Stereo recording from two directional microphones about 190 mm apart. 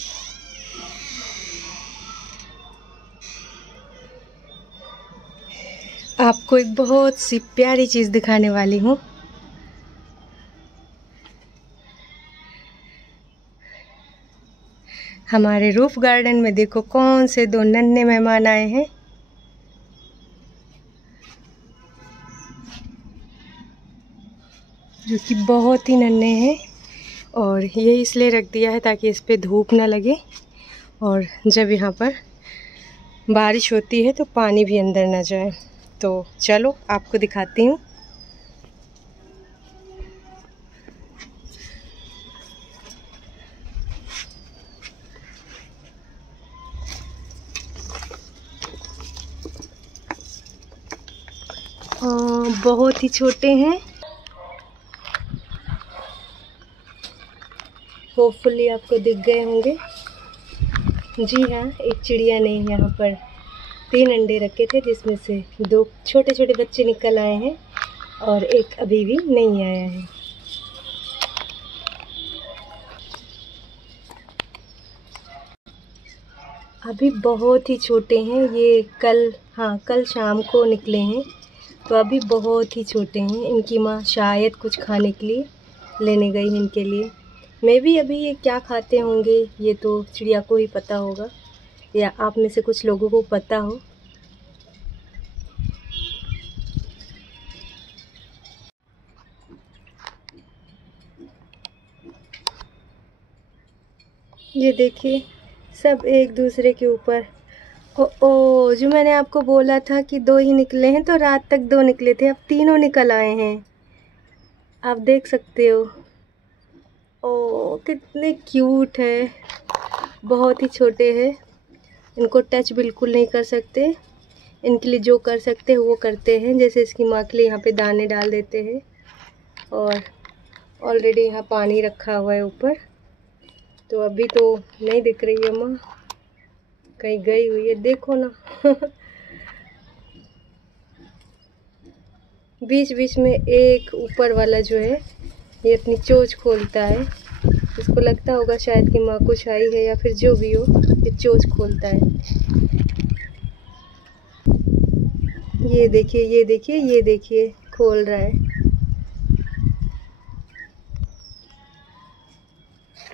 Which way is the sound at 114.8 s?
20° right (ahead or behind).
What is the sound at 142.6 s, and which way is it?
Speech, 25° right (ahead or behind).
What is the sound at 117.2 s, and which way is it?
Speech, 20° right (ahead or behind).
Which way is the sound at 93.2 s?
10° left (ahead or behind).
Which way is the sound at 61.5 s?
20° right (ahead or behind).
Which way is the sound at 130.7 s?
20° right (ahead or behind).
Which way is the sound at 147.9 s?
20° right (ahead or behind).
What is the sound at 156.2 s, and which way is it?
Speech, 25° right (ahead or behind).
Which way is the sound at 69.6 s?
25° right (ahead or behind).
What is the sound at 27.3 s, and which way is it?
Speech, 20° left (ahead or behind).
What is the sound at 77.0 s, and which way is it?
Speech, 10° left (ahead or behind).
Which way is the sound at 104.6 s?
20° right (ahead or behind).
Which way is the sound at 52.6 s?
5° right (ahead or behind).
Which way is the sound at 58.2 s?
25° right (ahead or behind).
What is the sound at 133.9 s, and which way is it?
Speech, 20° right (ahead or behind).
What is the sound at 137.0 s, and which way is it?
Speech, 20° right (ahead or behind).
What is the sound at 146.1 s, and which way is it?
Speech, 20° right (ahead or behind).